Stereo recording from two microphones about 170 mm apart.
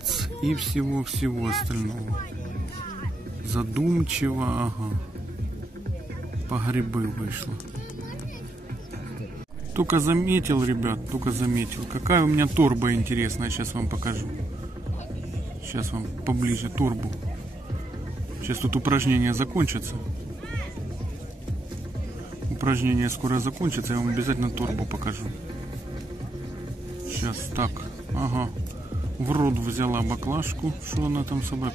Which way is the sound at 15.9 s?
15° right (ahead or behind).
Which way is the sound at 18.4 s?
15° right (ahead or behind).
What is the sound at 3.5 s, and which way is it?
Speech, 5° right (ahead or behind).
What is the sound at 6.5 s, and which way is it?
Speech, 10° right (ahead or behind).